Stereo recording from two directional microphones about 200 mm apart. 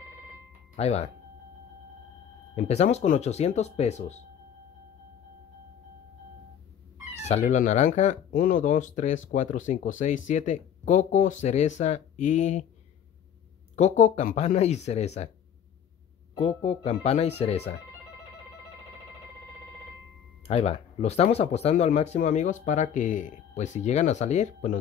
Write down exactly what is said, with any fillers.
Ahí va. Empezamos con ochocientos pesos. Salió la naranja. uno, dos, tres, cuatro, cinco, seis, siete. Coco, cereza y... Coco, campana y cereza. Coco, campana y cereza. Ahí va. Lo estamos apostando al máximo, amigos, para que, pues si llegan a salir, pues nos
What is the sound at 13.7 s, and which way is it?
Speech, 35° left (ahead or behind).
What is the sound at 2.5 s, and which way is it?
Speech, 35° left (ahead or behind).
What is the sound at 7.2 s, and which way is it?
Speech, 35° left (ahead or behind).